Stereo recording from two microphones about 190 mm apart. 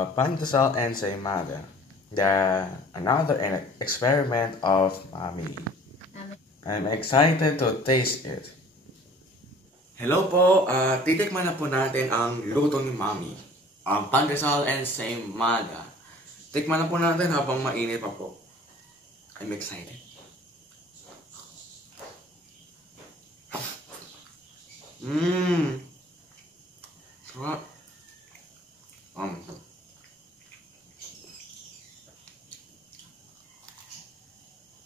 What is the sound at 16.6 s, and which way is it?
Speech, 5° left (ahead or behind).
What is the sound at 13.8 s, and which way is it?
Speech, 10° left (ahead or behind).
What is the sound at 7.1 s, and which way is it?
Speech, 25° left (ahead or behind).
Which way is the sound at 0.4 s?
25° left (ahead or behind).